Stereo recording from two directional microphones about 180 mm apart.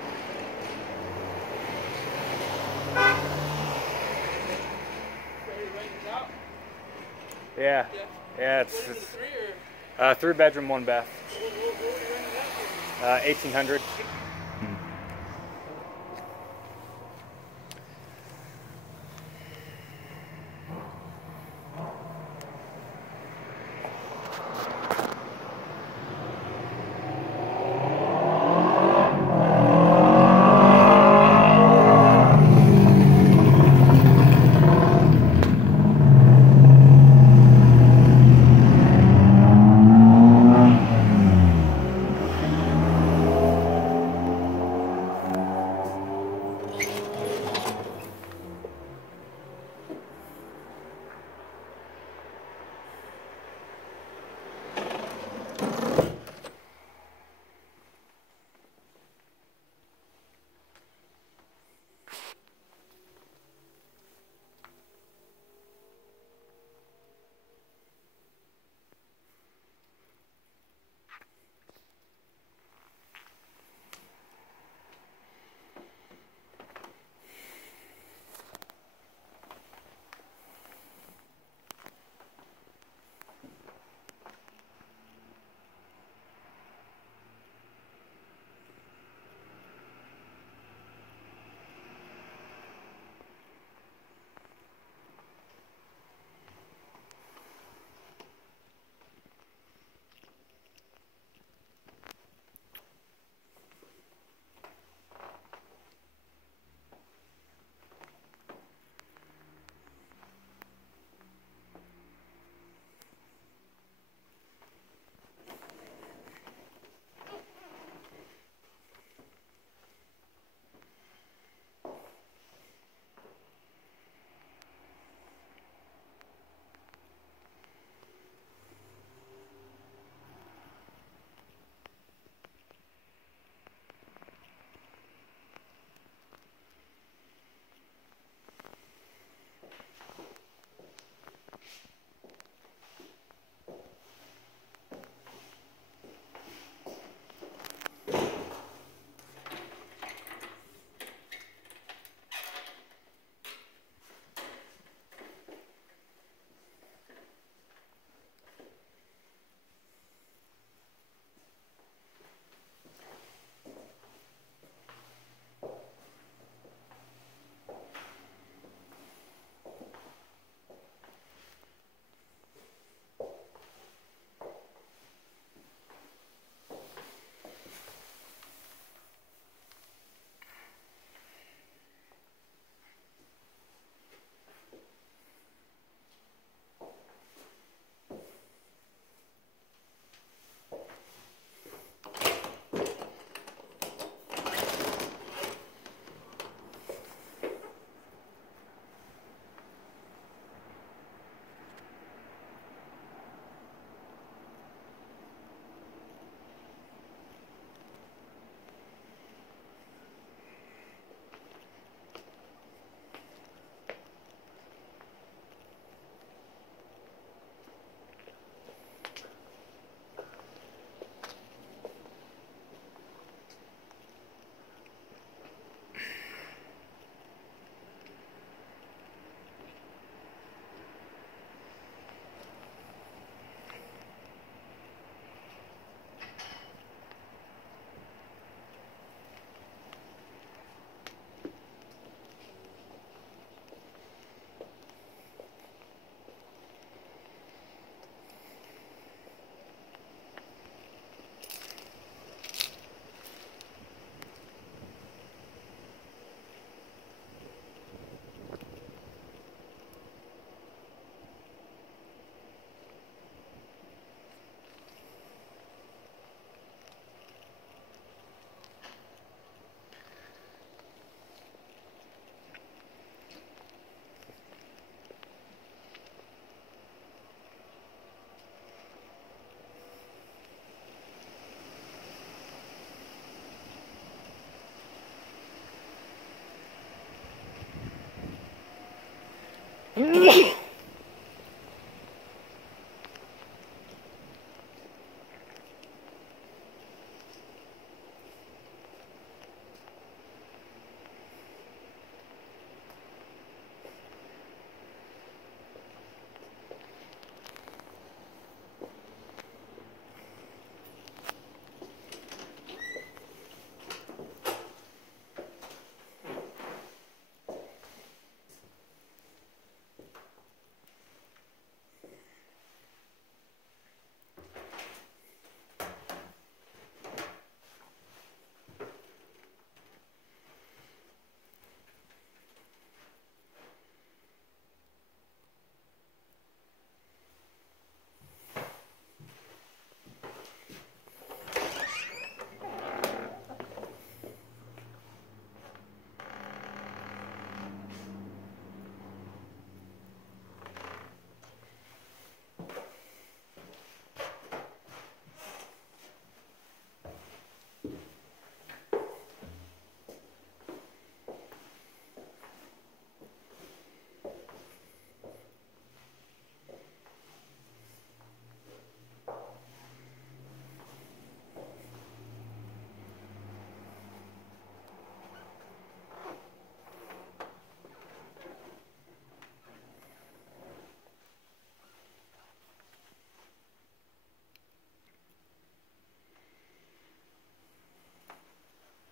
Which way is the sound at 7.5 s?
10° right (ahead or behind).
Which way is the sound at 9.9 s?
5° right (ahead or behind).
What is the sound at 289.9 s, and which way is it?
Sneeze, 35° right (ahead or behind).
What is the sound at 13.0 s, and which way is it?
Speech, 10° right (ahead or behind).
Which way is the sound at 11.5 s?
60° right (ahead or behind).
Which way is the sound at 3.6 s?
45° right (ahead or behind).